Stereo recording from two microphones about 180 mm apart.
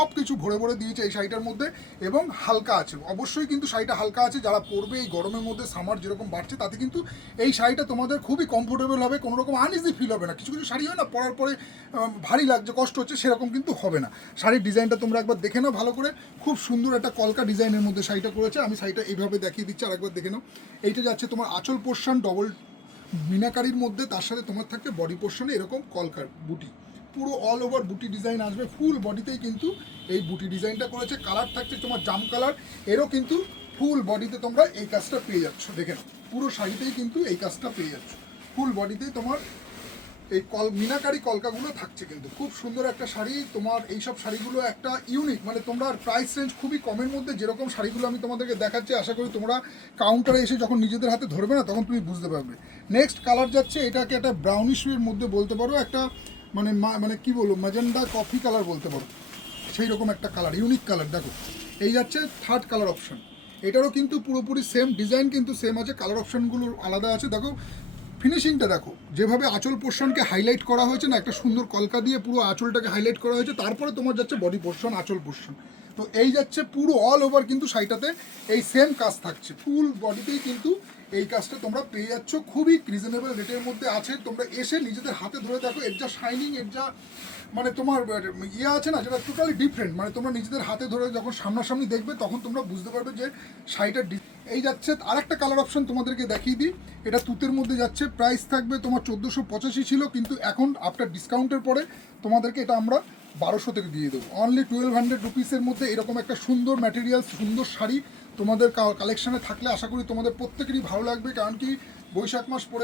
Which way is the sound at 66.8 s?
45° left (ahead or behind).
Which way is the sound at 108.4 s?
30° left (ahead or behind).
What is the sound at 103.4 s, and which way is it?
Speech, 25° left (ahead or behind).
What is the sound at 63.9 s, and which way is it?
Speech, 60° left (ahead or behind).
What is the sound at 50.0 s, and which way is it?
A man's voice, 30° left (ahead or behind).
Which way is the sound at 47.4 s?
25° left (ahead or behind).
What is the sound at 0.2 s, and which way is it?
Speech, 30° left (ahead or behind).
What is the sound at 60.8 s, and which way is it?
A man's voice, 55° left (ahead or behind).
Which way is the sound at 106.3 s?
25° left (ahead or behind).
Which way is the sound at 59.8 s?
70° left (ahead or behind).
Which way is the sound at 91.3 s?
25° left (ahead or behind).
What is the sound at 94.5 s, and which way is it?
Speech, 25° left (ahead or behind).